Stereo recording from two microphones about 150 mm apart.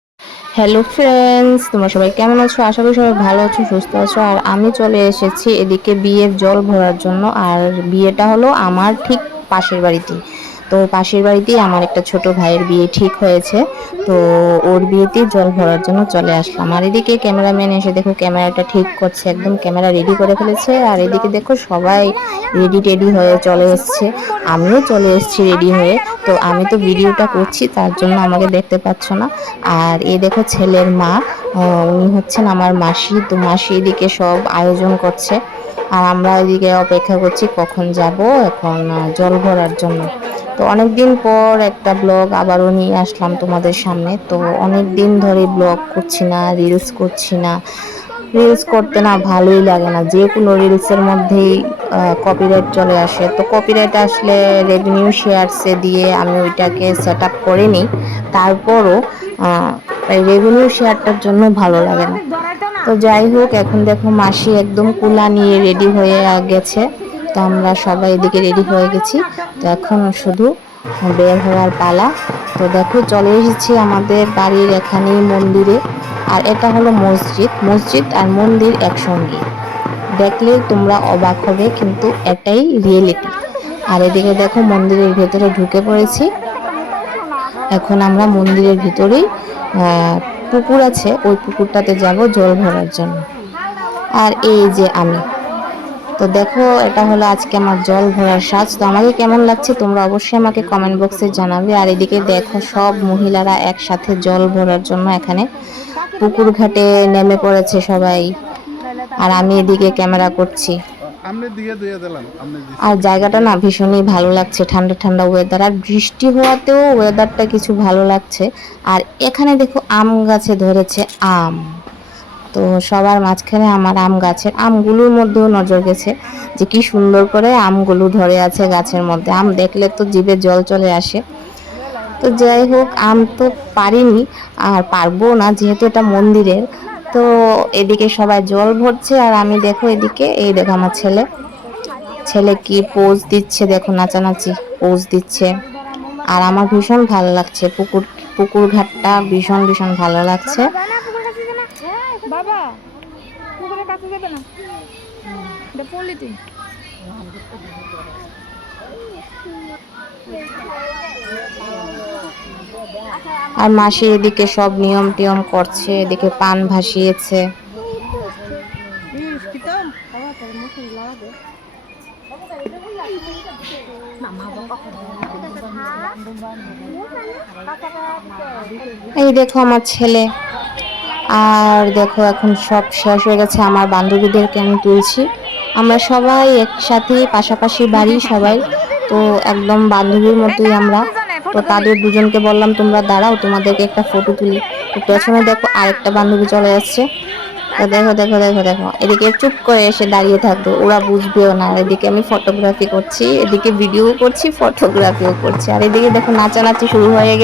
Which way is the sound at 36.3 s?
25° left (ahead or behind).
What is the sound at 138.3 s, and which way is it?
Speech, 15° left (ahead or behind).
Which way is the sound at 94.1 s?
25° left (ahead or behind).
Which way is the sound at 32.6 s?
30° left (ahead or behind).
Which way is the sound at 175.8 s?
20° left (ahead or behind).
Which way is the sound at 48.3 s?
15° left (ahead or behind).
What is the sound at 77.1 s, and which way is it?
Speech, 25° left (ahead or behind).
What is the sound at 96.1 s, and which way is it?
A woman's voice, 20° left (ahead or behind).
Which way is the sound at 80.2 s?
25° left (ahead or behind).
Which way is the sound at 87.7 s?
30° left (ahead or behind).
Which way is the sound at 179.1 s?
25° left (ahead or behind).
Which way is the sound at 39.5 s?
20° left (ahead or behind).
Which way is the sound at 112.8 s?
25° left (ahead or behind).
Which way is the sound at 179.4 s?
15° left (ahead or behind).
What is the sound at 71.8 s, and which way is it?
Speech, 30° left (ahead or behind).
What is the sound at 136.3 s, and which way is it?
A woman's voice, 20° left (ahead or behind).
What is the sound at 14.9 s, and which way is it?
Speech, 20° left (ahead or behind).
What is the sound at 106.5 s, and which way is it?
A woman's voice, 25° left (ahead or behind).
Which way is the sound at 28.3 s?
30° left (ahead or behind).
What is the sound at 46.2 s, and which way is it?
Speech, 20° left (ahead or behind).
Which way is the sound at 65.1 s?
35° left (ahead or behind).